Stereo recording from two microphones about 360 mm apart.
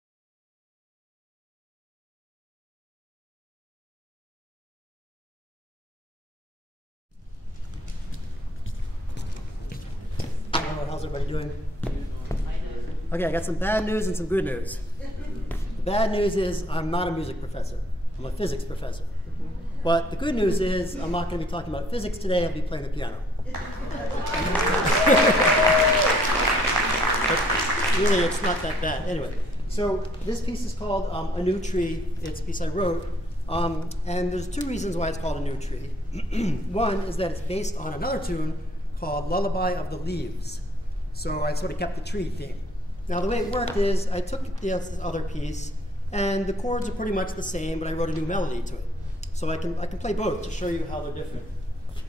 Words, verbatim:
How's everybody doing? Okay, I got some bad news and some good news. The bad news is I'm not a music professor. I'm a physics professor. But the good news is I'm not going to be talking about physics today. I'll be playing the piano. But really, it's not that bad. Anyway, so this piece is called um, A New Tree. It's a piece I wrote. Um, and there's two reasons why it's called A New Tree. One is that it's based on another tune called Lullaby of the Leaves. So I sort of kept the tree theme. Now the way it worked is I took this other piece, and the chords are pretty much the same, but I wrote a new melody to it. So I can, I can play both to show you how they're different.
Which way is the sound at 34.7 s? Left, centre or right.
Centre.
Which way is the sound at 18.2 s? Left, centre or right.
Centre.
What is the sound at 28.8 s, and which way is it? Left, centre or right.
A man's voice, left.